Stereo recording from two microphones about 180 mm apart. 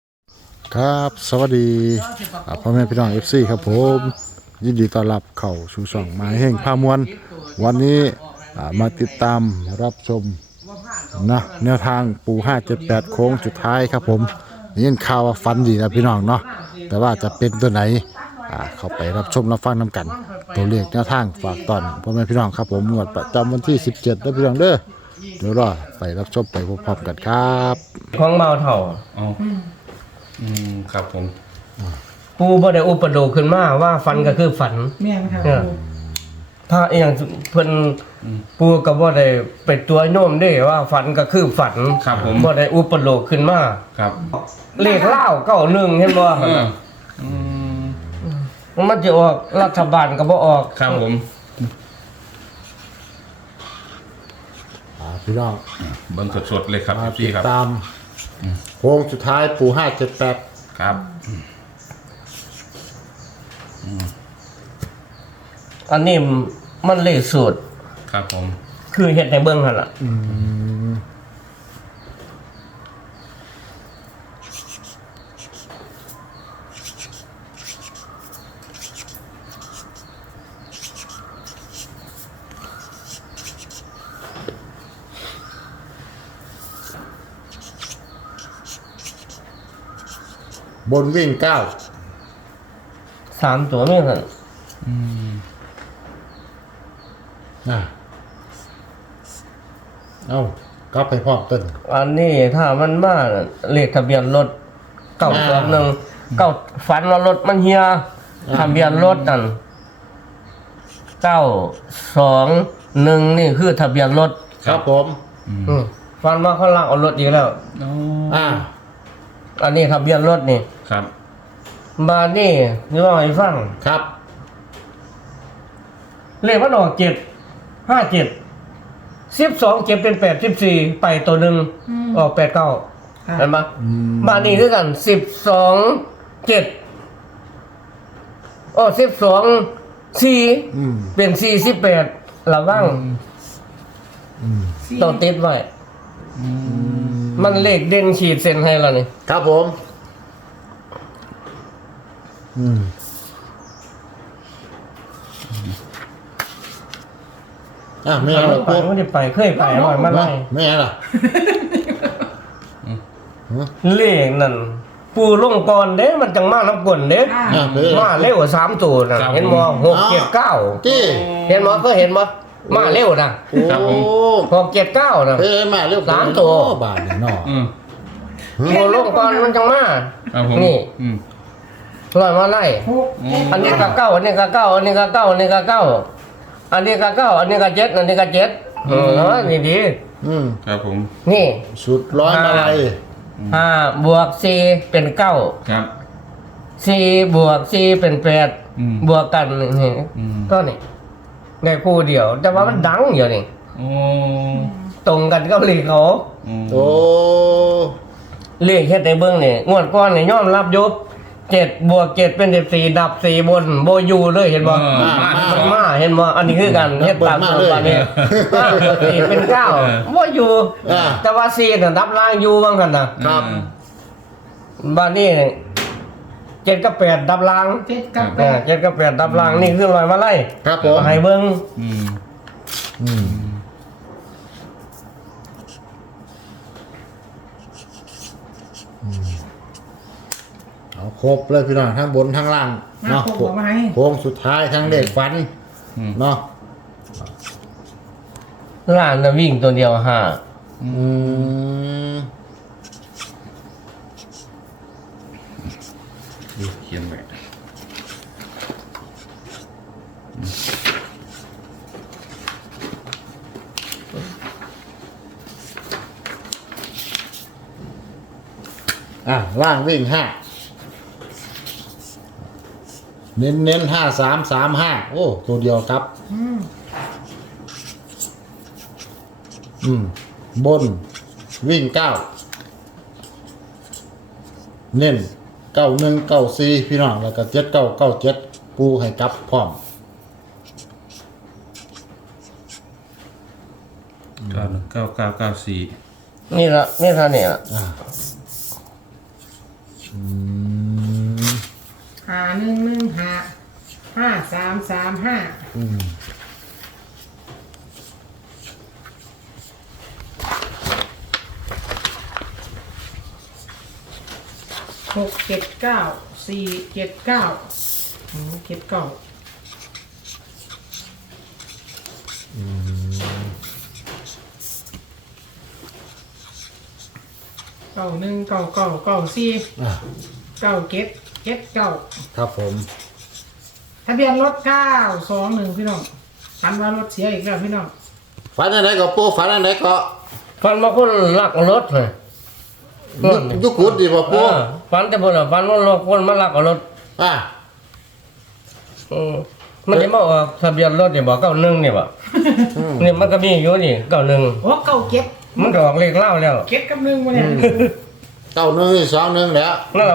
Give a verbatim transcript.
ครับสวัสดีพ่อแม่พี่น้อง เอฟ ซี ครับผมยินดีต้อนรับเข้าสู่ช่องหมายแห่งพามวลวันนี้มาติดตามรับชมนะแนวทางปูห้าเจ็ดแปดโค้งสุดท้ายครับผมนี่ยินข่าวว่าฟันดีนะพี่น้องเนาะแต่ว่าจะเป็นตัวไหนเข้าไปรับชมรับฟังน้ำกันตัวเลขแนวทางฝากตอนพ่อแม่พี่น้องครับผมงวดประจำวันที่สิบเจ็ดนะพี่น้องเด้อเดี๋ยวรอไปรับชมไปพร้อมๆกันครับของเบาเถ่าอ๋ออืมครับผมปูบ่ได้อุปโลกขึ้นมาว่าฝันก็คือฝันแม่นครับถ้าอย่างเพิ่นปูก็บ่ได้ไปตัวโน้มเด้ว่าฝันก็คือฝันครับผมบ่ได้อุปโลกขึ้นมาครับเลขลาวเก้าหนึ่งเห็นบ่อืมมันจะออกรัฐบาลก็บ่ออกครับผมอ่าพี่น้องเบิ่งสดๆเลยครับพี่ครับตามโค้งสุดท้ายปูห้าเจ็ดแปดครับอันนี้มันเลขสูตรครับผมคือเห็ดในเบื้องหั่นล่ะบนวิ่งเก้าสามตัวนี่ค่ะอืมอ่ะเอากลับไปพร้อมต้นอันนี้ถ้ามันมาเลขทะเบียนรถเก้าสองหนึ่งเก้าฝันว่ารถมันเฮียทะเบียนรถนั่นเก้าสองหนึ่งนี่คือทะเบียนรถครับผมอืมฝันว่าเขาลากเอารถอีกแล้วอ่าอันนี้ทะเบียนรถนี่ครับมานี่นี่ว่าให้ฟังครับเลขมันออกเจ็ดห้าเจ็ดสิบสองเจ็ดเป็นแปดสิบสี่ไปตัวหนึ่งออกแปดเก้าเห็นไหมมานี่คือกันสิบสองเจ็ดอ๋อสิบสองสี่เป็นสี่สิบแปดระวังต้องติดไว้มันเลขเด่นขีดเส้นให้แล้วนี่ครับผมอืมอ่ะไม่เอาไปไม่ได้ไปเคยไปอร่อยมากเลยไม่เอาหรอเลขนั่นปูลงก่อนเด้มันจังมากน้ำกลนเด้มาเร็วสามตัวนะเห็นมั้ยหกเจ็ดเก้าเห็นมั้ยก็เห็นมั้ยมาเร็วนะโอ้หกเจ็ดเก้านะเฮ้ยมาเร็วสามตัวบาทเนี่ยเนาะปูลงก่อนมันจังมานี่ ร้อยมาไล่อันนี้ก็เก้าอันนี้ก็เก้าอันนี้ก็เก้าอันนี้ก็เก้าอันนี้ก็เก้าอันนี้ก็เจ็ดอันนี้ก็เจ็ดเออนี่ดีอืมครับผมนี่สุดร้อยมาไล่ห้าบวกสี่เป็นเก้าครับสี่บวกสี่เป็นแปดบวกกันนี่ก็นี่ในคู่เดียวแต่ว่ามันดังอยู่นี่ตรงกันก็เลยเขาโอ้เรียกแค่ในเบื้องนี่งวดก้อนนี่ย่อมรับยกเจ็ดบวกเจ็ดเป็นสิบสี่ดับสี่บนโบยูเลยเห็นบ่มันมาเห็นบ่อันนี้คือกันเฮ็ดตามตัวกันนี่สี่เป็นเก้าโบยูแต่ว่าสี่น่ะดับล่างยูบ้างกันนะครับบ้านนี้เจ็ดกับแปดดับล่างเจ็ดกับแปดเจ็ดกับแปดดับล่างนี่คือลอยมาไล่ครับผมให้เบิ่งอืมอืมเอาครบเลยพี่น้องทั้งบนทั้งล่างเนาะโค้งสุดท้ายทั้งเด็กฟันเนาะล่างจะวิ่งตัวเดียวห้าอืมเขียนไว้อ่ะล่างวิ่งห้าเน้นเน้นห้าสามสามห้าโอ้ตัวเดียวครับอืมบนวิ่งเก้าเน้นเก้าหนึ่งเก้าสี่พี่น้องแล้วก็เจ็ดเก้าเก้าเจ็ดปูให้กลับพร้อมเก้าหนึ่งเก้าเก้าเก้าสี่นี่ละนี่ท่านี่ละห้าหนึ่งหนึ่งห้าห้าสามสามห้าหกเจ็ดเก้าสี่เจ็ดเก้าเจ็ดเก้าเก้าหนึ่งเก้าเก้าเก้าสี่เก้าเจ็ดเจ็ดเก้าครับผมทะเบียนรถเก้าสองหนึ่งพี่น้องฝันว่ารถเสียอีกแล้วพี่น้องฝันอะไรก็ปูฝันอะไรก็ฝันมาคนลักรถเลยยุกุดดีป่ะปูฝันแต่บนอ่ะฝันว่าคนมาลักรถอ่ะมันจะมาออกทะเบียนรถเนี่ยบอกเก้าหนึ่งเนี่ยป่ะเนี่ยมันก็มีอยู่นี่เก้าหนึ่งโอ้เก้าเจ็ดมันออกเลขเล่าแล้วเจ็ดกับหนึ่งมาเนี่ยเก้าหนึ่งสองหนึ่งแล้ว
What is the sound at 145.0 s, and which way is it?
A man's voice, 20° left (ahead or behind).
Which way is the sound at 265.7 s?
50° right (ahead or behind).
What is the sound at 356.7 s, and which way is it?
Speech, 45° right (ahead or behind).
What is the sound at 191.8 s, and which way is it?
Speech, 40° right (ahead or behind).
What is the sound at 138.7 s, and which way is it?
A man's voice, 15° left (ahead or behind).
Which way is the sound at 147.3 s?
20° left (ahead or behind).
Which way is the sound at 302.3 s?
60° right (ahead or behind).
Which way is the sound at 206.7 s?
40° right (ahead or behind).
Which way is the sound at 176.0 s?
25° left (ahead or behind).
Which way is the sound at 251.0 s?
50° right (ahead or behind).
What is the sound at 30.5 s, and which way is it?
Speech, 55° right (ahead or behind).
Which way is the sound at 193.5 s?
5° left (ahead or behind).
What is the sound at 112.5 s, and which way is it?
Speech, 5° left (ahead or behind).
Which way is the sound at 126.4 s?
10° left (ahead or behind).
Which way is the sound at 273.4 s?
35° right (ahead or behind).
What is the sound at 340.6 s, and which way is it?
A man's voice, 35° left (ahead or behind).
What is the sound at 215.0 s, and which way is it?
Mantra, 40° right (ahead or behind).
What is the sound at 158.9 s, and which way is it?
A man's voice, 15° left (ahead or behind).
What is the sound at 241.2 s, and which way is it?
A man's voice, 50° right (ahead or behind).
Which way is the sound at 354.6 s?
40° right (ahead or behind).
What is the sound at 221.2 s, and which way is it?
A man's voice, 20° left (ahead or behind).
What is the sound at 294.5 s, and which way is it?
Speech, 80° right.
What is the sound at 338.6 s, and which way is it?
Speech, 25° right (ahead or behind).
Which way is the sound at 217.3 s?
40° right (ahead or behind).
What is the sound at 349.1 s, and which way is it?
A man's voice, 40° left (ahead or behind).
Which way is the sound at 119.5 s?
20° left (ahead or behind).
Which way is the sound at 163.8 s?
15° left (ahead or behind).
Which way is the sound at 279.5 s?
Centre (ahead or behind).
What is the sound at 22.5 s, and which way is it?
Speech, 5° left (ahead or behind).